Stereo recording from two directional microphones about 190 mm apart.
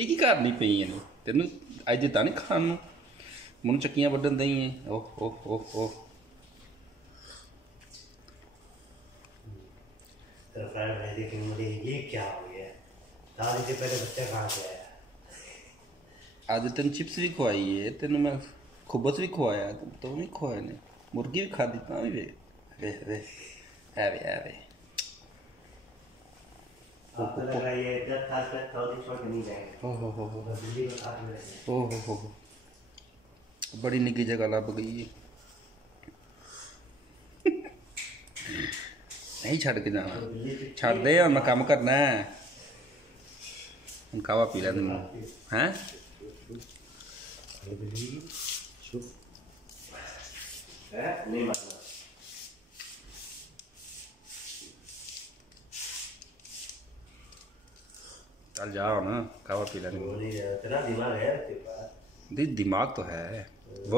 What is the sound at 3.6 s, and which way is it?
Speech, 30° right (ahead or behind).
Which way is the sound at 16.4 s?
25° right (ahead or behind).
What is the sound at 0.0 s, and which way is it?
Speech, 30° right (ahead or behind).